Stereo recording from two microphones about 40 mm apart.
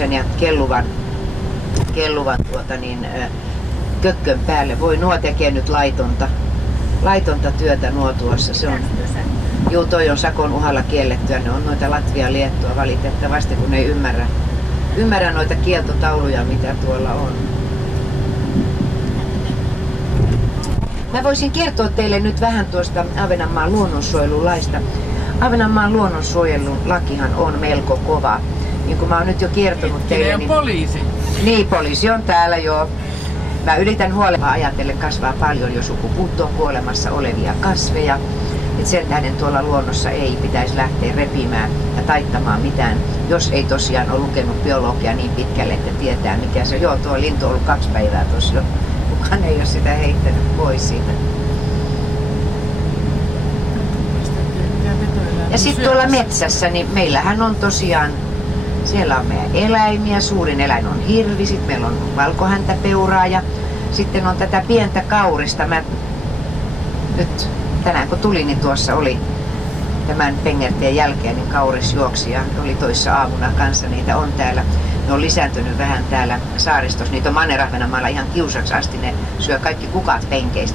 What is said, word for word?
ja kelluvan, kelluvan tuota niin, kökkön päälle. Voi, nuo tekee nyt laitonta, laitonta työtä nuo tuossa. Se on, juu, toi on sakon uhalla kiellettyä. Ne on noita Latvia ja Liettua valitettavasti, kun ei ymmärrä, ymmärrä noita kieltotauluja, mitä tuolla on. Mä voisin kertoa teille nyt vähän tuosta Ahvenanmaan luonnonsuojelulaista. Ahvenanmaan luonnonsuojelulakihan on melko kova. Niin kuin mä oon nyt jo kertonut teille. Niin poliisi. Niin, poliisi on täällä jo. Mä yritän huolella ajatellen kasvaa paljon jo sukupuuttoon kuolemassa olevia kasveja. Et sen tähden tuolla luonnossa ei pitäisi lähteä repimään ja taittamaan mitään, jos ei tosiaan ole lukenut biologiaa niin pitkälle, että tietää mikä se on. Joo, tuo lintu on ollut kaksi päivää tuossa jo. Kukaan ei ole sitä heittänyt pois siitä. Ja sitten tuolla metsässä, niin meillähän on tosiaan, siellä on meidän eläimiä, suurin eläin on hirvi, sitten meillä on valkohäntäpeuraa ja sitten on tätä pientä kaurista. Mä nyt tänään kun tulin, niin tuossa oli tämän pengertien jälkeen, niin kauris juoksi ja oli toissa aamuna kanssa, niitä on täällä. Ne on lisääntynyt vähän täällä saaristossa, niitä on Manner-Ahvenanmaalla ihan kiusaksi asti, ne syö kaikki kukat penkeistä.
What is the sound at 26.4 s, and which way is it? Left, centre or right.
Speech, left.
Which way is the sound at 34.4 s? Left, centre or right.
Centre.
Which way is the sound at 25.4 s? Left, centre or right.
Left.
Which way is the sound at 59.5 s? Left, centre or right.
Centre.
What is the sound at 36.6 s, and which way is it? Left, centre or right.
Speech, centre.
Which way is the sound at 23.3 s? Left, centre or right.
Centre.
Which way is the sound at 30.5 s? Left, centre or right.
Centre.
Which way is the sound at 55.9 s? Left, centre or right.
Left.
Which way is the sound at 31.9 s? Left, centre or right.
Left.